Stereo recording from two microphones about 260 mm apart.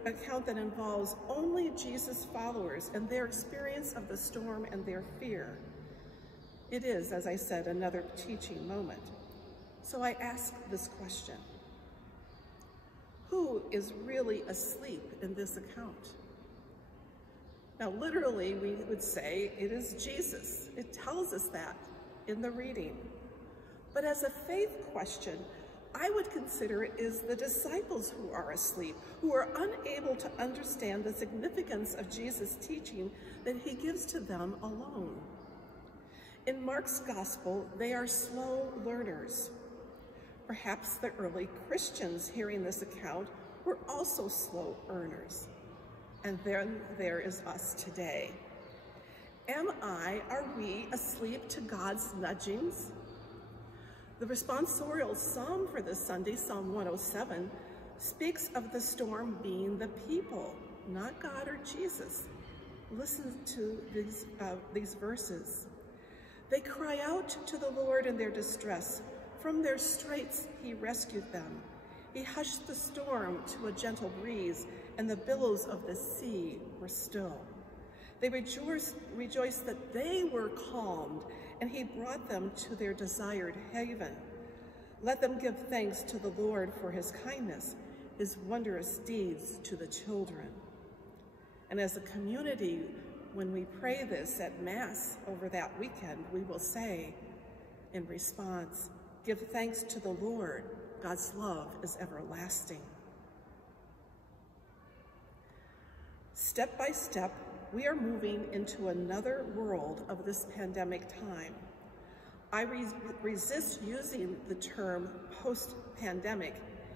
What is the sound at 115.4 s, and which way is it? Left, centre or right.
A woman's voice, centre.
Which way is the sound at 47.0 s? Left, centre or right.
Centre.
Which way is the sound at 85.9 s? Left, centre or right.
Left.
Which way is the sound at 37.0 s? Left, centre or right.
Centre.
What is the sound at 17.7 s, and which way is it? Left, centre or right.
A woman's voice, centre.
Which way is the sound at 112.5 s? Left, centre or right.
Centre.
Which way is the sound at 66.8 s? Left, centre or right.
Centre.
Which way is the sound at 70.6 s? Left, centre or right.
Centre.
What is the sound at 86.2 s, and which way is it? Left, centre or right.
A woman's voice, centre.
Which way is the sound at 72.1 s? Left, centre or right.
Centre.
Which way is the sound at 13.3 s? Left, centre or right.
Centre.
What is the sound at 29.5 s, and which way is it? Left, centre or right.
A woman's voice, centre.